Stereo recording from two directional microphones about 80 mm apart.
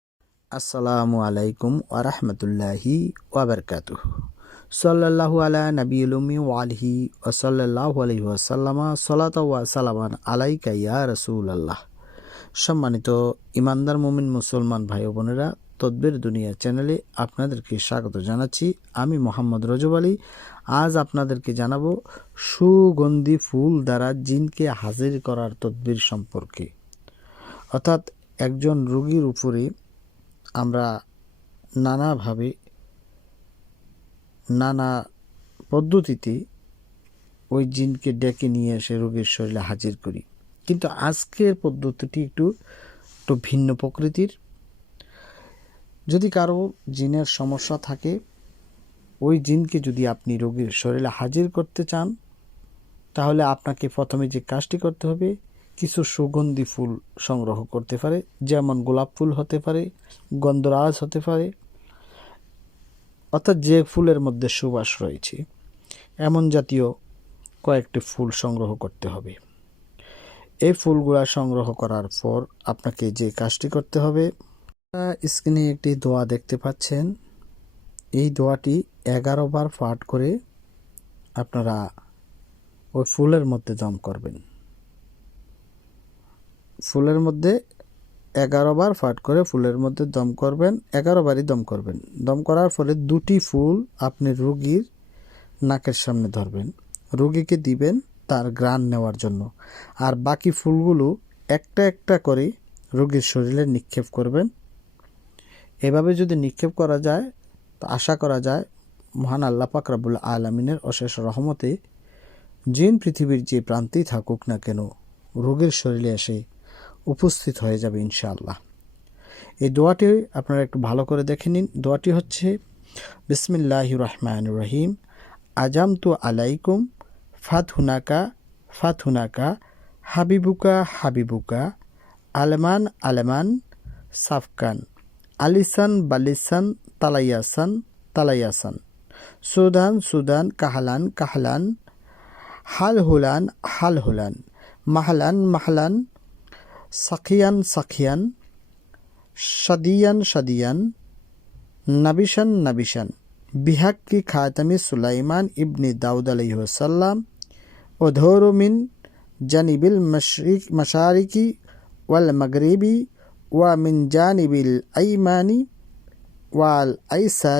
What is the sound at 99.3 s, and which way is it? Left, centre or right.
Speech, left.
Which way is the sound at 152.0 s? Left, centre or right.
Left.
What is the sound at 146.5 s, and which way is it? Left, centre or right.
Whispering, left.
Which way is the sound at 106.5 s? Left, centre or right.
Left.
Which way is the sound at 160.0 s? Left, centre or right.
Left.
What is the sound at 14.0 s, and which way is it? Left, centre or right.
Speech, left.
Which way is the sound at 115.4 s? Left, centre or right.
Left.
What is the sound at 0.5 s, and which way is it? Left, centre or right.
Speech, left.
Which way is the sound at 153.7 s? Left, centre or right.
Left.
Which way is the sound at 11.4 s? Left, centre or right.
Left.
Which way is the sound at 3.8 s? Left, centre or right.
Left.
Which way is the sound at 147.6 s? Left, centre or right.
Left.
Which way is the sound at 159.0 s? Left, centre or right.
Left.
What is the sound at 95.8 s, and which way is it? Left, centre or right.
Speech, left.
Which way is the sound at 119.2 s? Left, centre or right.
Left.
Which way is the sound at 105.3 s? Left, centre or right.
Centre.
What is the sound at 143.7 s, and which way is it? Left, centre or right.
Speech, left.